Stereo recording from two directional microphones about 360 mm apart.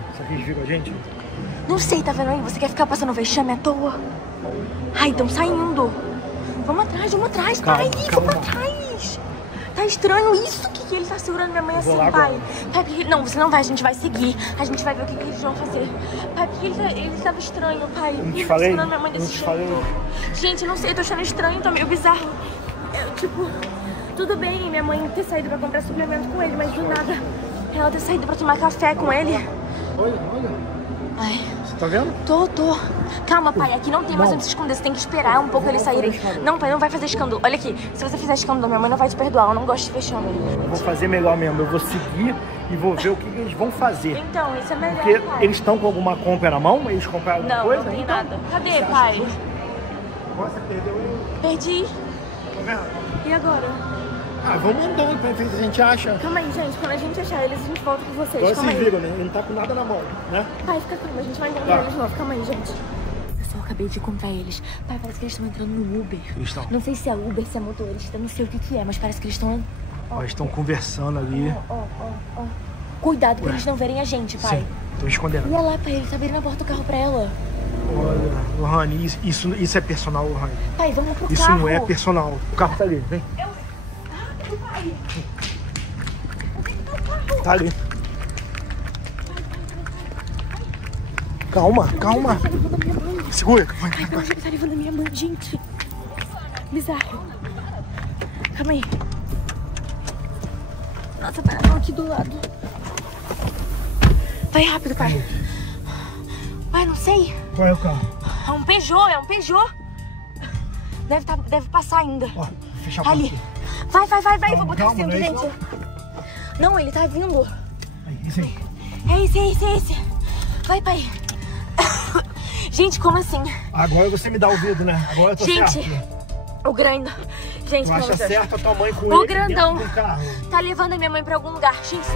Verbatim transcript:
Você quer vir com a gente? Não sei, tá vendo aí? Você quer ficar passando vexame à toa? Ai, então saindo. Vamos atrás, vamos atrás. Calma, pai, calma. Vamos atrás. Tá estranho isso que, que ele tá segurando minha mãe assim, pai. pai porque... Não, você não vai, a gente vai seguir. A gente vai ver o que, que eles vão fazer. Pai, porque ele, ele tava estranho, pai. Não te falei? Ele tá segurando minha mãe desse jeito. Falei. Gente, não sei, eu tô achando estranho, tá meio bizarro. Eu, tipo, tudo bem minha mãe ter saído pra comprar suplemento com ele, mas do nada ela ter saído pra tomar café com ele. Olha, olha. Ai. Você tá vendo? Tô, tô. Calma, pai, aqui não tem mais onde se esconder. Você tem que esperar um pouco eles saírem. Não, pai, não vai fazer escândalo. Olha aqui, se você fizer escândalo, minha mãe não vai te perdoar. Eu não gosto de vexame. Eu vou fazer melhor mesmo. Eu vou seguir e vou ver o que eles vão fazer. Então, isso é melhor, porque pai. Eles estão com alguma compra na mão? Eles compraram alguma coisa? Não, não tem então, nada. Cadê, pai? Você perdeu ele? Perdi. Tá vendo? E agora? Ah, vamos andando pra ver se a gente acha. Calma aí, gente. Quando a gente achar eles, a gente volta com vocês. Agora vocês viram, né? Ele não tá com nada na mão, né? Pai, fica calma. A gente vai encontrar tá. eles de novo. Calma aí, gente. Pessoal, acabei de encontrar eles. Pai, parece que eles estão entrando no Uber. Eles estão. Não sei se é Uber, se é motorista, não sei o que que é, mas parece que eles estão... Ó, eles estão conversando ali. Ó, ó, ó, ó. Cuidado pra eles não verem a gente, pai. Sim, tô escondendo. Olha lá, pai, ele tá abrindo a porta do carro pra ela. Olha, Lohane, isso, isso, isso é personal, Lohane. Pai, vamos pro isso carro. Isso não é personal. O carro tá ali, vem. Eu... Rápido, pai. Onde é que tá o carro? Tá ali. Calma, calma. Segura. Vai, vai, vai. Ele tá levando a minha mãe, gente. Bizarro. Calma aí. Nossa, pararam aqui do lado. Vai rápido, pai. Pai, não sei. Qual é o carro? É um Peugeot, é um Peugeot. Deve, tá, deve passar ainda. Ó, fecha a porta. Ali. Vai, vai, vai, vai. Calma, vou botar calma, o cinto, gente. Não, ele tá vindo. É esse aí. É esse, é esse, é esse. Vai, pai. Gente, como assim? Agora você me dá o ouvido, né? Agora eu tô gente, certo. O grande... Gente, tu acha certo a tua mãe com o ele grandão com o carro? Tá levando a minha mãe pra algum lugar. Gente,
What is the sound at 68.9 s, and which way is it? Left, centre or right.
Speech, left.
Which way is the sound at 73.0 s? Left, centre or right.
Centre.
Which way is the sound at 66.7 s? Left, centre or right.
Left.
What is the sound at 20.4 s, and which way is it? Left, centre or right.
A woman's voice, centre.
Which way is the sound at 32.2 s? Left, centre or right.
Centre.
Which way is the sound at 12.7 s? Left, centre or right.
Centre.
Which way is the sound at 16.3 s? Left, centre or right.
Centre.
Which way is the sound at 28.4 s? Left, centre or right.
Centre.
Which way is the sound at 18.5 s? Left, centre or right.
Centre.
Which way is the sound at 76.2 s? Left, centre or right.
Centre.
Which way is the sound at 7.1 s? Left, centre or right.
Centre.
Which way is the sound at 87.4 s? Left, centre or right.
Centre.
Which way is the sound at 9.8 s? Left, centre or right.
Centre.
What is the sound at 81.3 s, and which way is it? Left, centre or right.
Speech, centre.